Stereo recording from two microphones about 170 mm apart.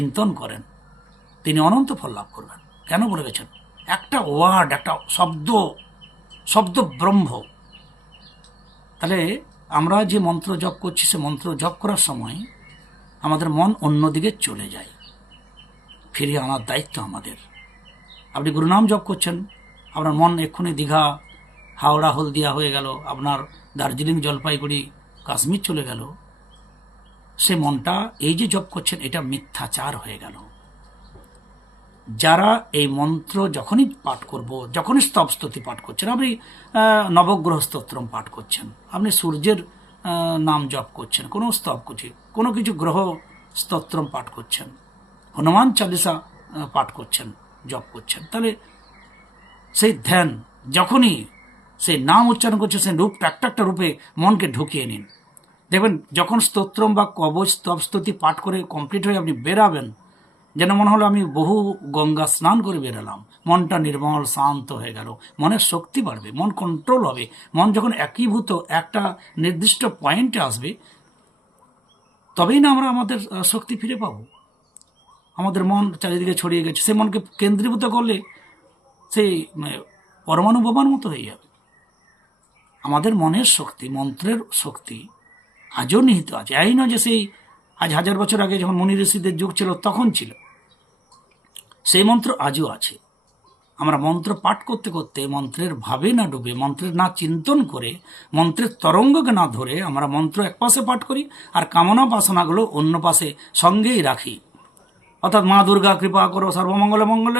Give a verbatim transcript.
চিন্তন করেন তিনি অনন্ত ফল লাভ করবেন। কেন বলে গেছেন? একটা ওয়ার্ড, একটা শব্দ, শব্দ ব্রহ্ম। তাহলে আমরা যে মন্ত্র জপ করছি সে মন্ত্র জপ করার সময় আমাদের মন অন্যদিকে চলে যায়, ফিরিয়ে আনার দায়িত্ব আমাদের। আপনি গুরুনাম জপ করছেন, আপনার মন এক্ষুনি দীঘা, হাওড়া, হলদিয়া হয়ে গেল, আপনার দার্জিলিং, জলপাইগুড়ি, কাশ্মীর চলে গেল। সে মনটা এই যে জপ করছেন এটা মিথ্যাচার হয়ে গেল। যারা এই মন্ত্র যখনই পাঠ করব, যখনই স্তব স্তুতি পাঠ করছেন, আপনি নবগ্রহ স্তোত্রম পাঠ করছেন, আপনি সূর্যের নাম জপ করছেন, কোনো স্তব করছেন, কোনো কিছু গ্রহ স্তোত্রম পাঠ করছেন, হনুমান চালিসা পাঠ করছেন, জপ করছেন, তাহলে সেই ধ্যান যখনই সেই নাম উচ্চারণ করছে সেই রূপ একটা একটা রূপে মনকে ঢুকিয়ে নিন। দেখবেন যখন স্তোত্রম বা কবচ স্তব স্তুতি পাঠ করে কমপ্লিট হয়ে আপনি বেরাবেন, যেন মনে হলো আমি বহু গঙ্গা স্নান করে বেরালাম, মনটা নির্মল শান্ত হয়ে গেল, মনের শক্তি বাড়বে, মন কন্ট্রোল হবে। মন যখন একীভূত একটা নির্দিষ্ট পয়েন্টে আসবে তবেই না আমরা আমাদের শক্তি ফিরে পাবো। আমাদের মন চারিদিকে ছড়িয়ে গেছে, সে মনকে কেন্দ্রীভূত করলে সেই পরমাণু বোমার মতো হয়ে যাবে। আমাদের মনের শক্তি, মন্ত্রের শক্তি আজও নিহিত আছে। এই নয় যে সেই আজ হাজার বছর আগে যখন মুনি ঋষিদের যুগ ছিল তখন ছিল, সেই মন্ত্র আজও আছে। আমরা মন্ত্র পাঠ করতে করতে মন্ত্রের ভাবে না ডুবে, মন্ত্রের না চিন্তন করে, মন্ত্রের তরঙ্গকে না ধরে আমরা মন্ত্র এক পাশে পাঠ করি আর কামনা বাসনাগুলো অন্য পাশে সঙ্গেই রাখি। অর্থাৎ মা দুর্গা কৃপা করো, সর্বমঙ্গল মঙ্গলে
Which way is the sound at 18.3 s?
15° left (ahead or behind).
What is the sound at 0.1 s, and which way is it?
A man's voice, 15° left (ahead or behind).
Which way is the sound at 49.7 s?
15° left (ahead or behind).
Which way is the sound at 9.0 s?
10° left (ahead or behind).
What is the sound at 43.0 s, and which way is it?
Speech, 15° left (ahead or behind).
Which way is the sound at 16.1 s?
15° left (ahead or behind).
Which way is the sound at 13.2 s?
15° left (ahead or behind).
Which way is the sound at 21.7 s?
15° left (ahead or behind).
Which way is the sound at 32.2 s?
15° left (ahead or behind).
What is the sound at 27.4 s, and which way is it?
Speech, 15° left (ahead or behind).